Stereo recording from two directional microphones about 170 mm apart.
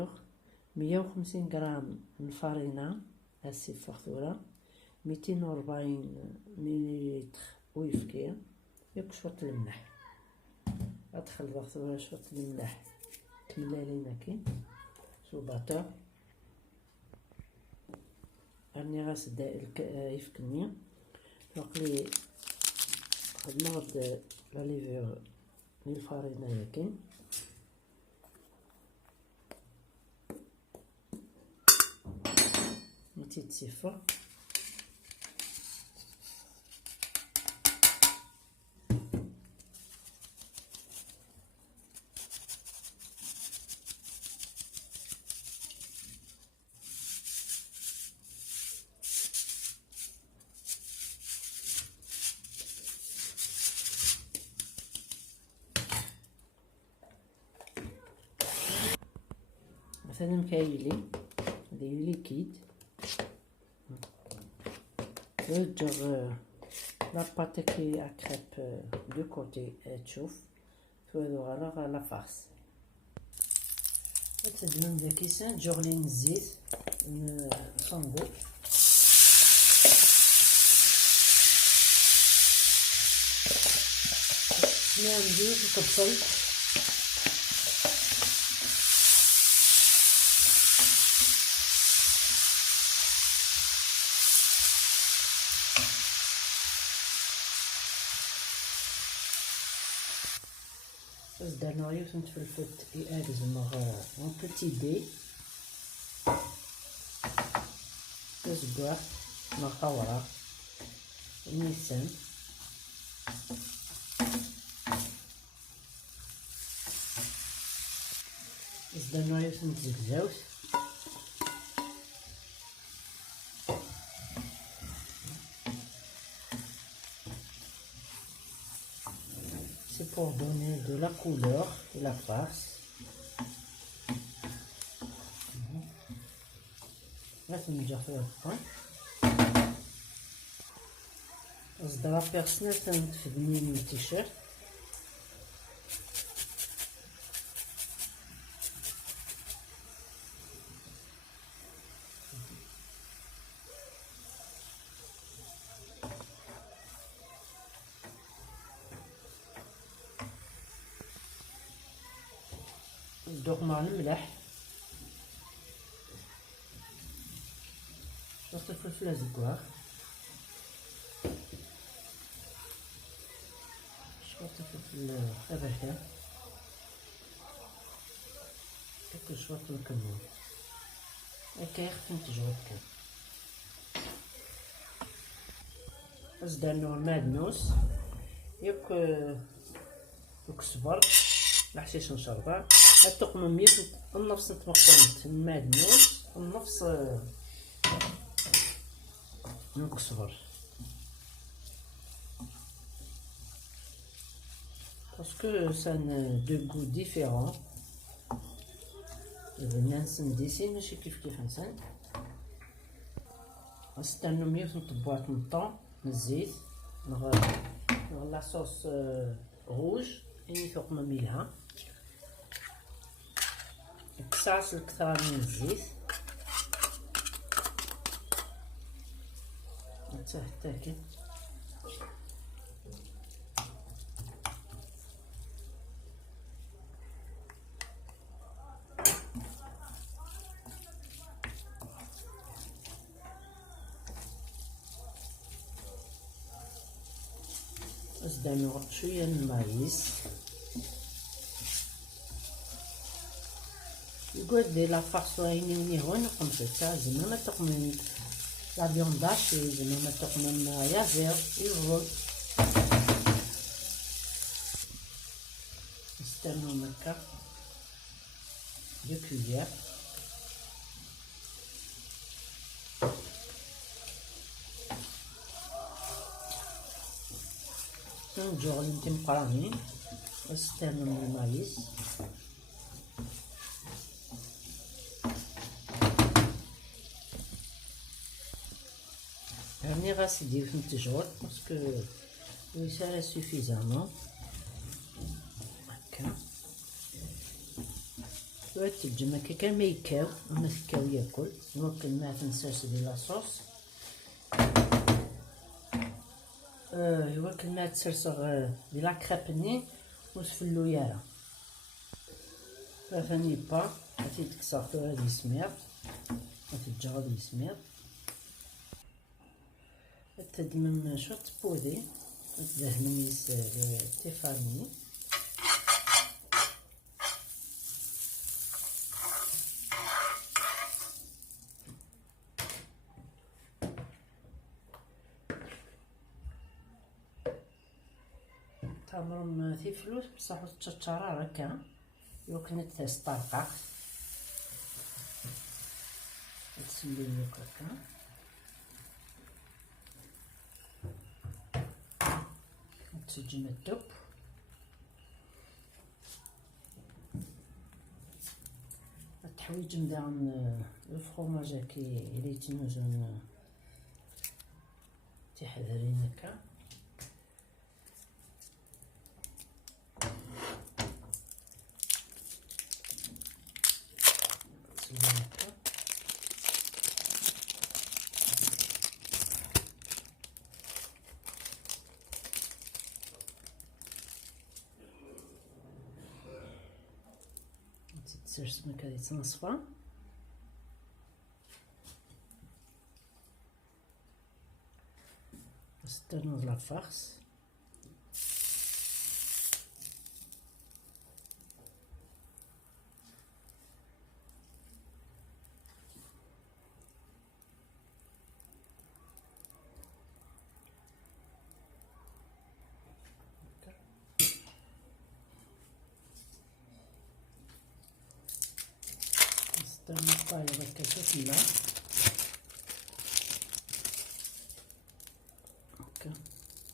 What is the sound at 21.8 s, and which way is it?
Speech, 10° left (ahead or behind).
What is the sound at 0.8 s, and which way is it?
Speech, 30° left (ahead or behind).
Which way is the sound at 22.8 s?
20° left (ahead or behind).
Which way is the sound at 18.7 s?
35° left (ahead or behind).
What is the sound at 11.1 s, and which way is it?
Speech, 40° left (ahead or behind).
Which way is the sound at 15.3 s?
40° left (ahead or behind).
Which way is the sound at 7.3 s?
30° left (ahead or behind).